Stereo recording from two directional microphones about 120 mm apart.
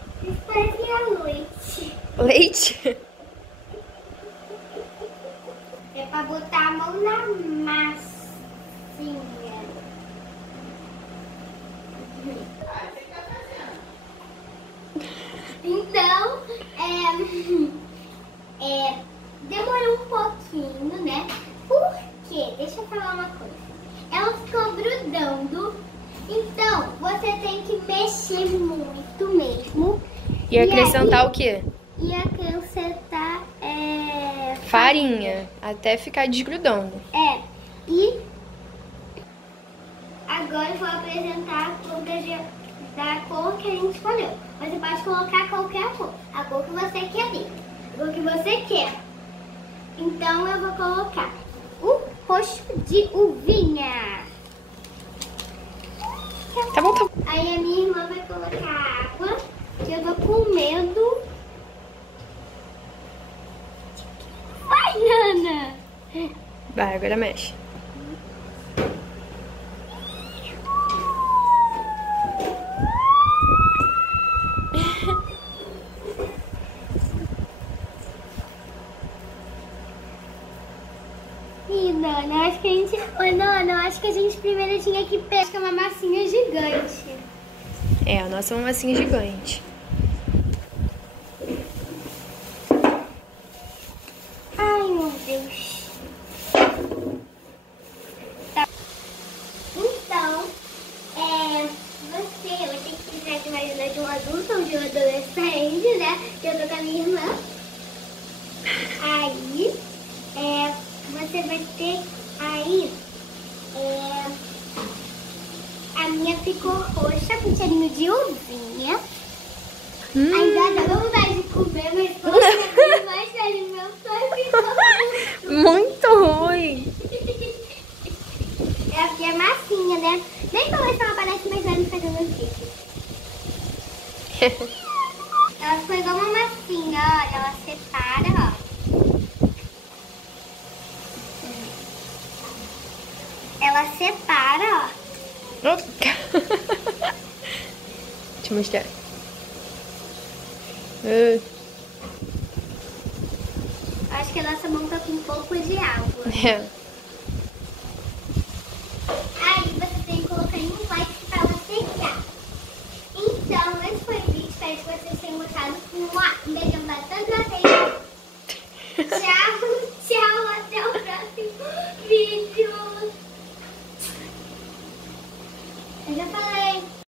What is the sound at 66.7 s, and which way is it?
A man's voice, 5° right (ahead or behind).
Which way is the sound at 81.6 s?
15° left (ahead or behind).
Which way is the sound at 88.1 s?
Centre (ahead or behind).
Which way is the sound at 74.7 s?
Centre (ahead or behind).